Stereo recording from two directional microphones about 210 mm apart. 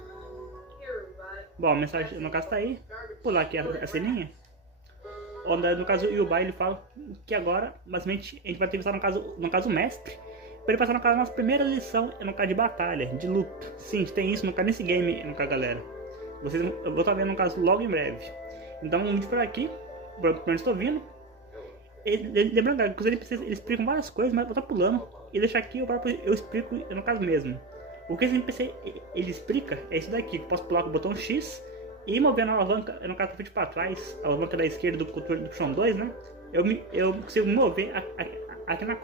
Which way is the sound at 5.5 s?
55° right (ahead or behind).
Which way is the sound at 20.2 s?
55° right (ahead or behind).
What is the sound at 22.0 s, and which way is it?
Speech, 50° right (ahead or behind).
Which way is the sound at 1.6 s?
50° right (ahead or behind).